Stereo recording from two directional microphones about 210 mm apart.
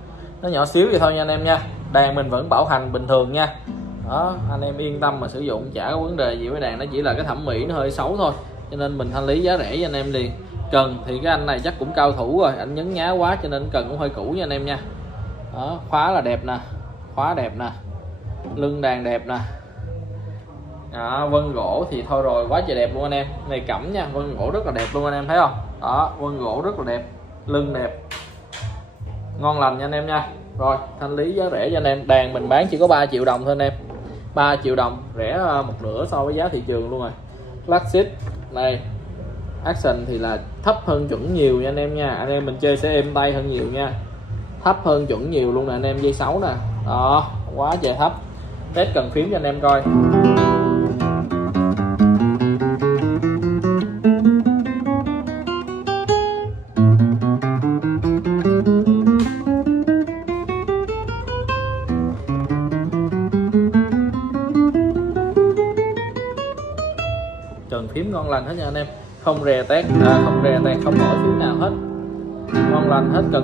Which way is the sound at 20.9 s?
10° left (ahead or behind).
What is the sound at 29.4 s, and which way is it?
A man's voice, 5° left (ahead or behind).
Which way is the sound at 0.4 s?
15° left (ahead or behind).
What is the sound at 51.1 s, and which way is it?
Music, 10° right (ahead or behind).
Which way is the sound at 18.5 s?
Centre (ahead or behind).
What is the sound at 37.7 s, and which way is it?
Speech, 15° left (ahead or behind).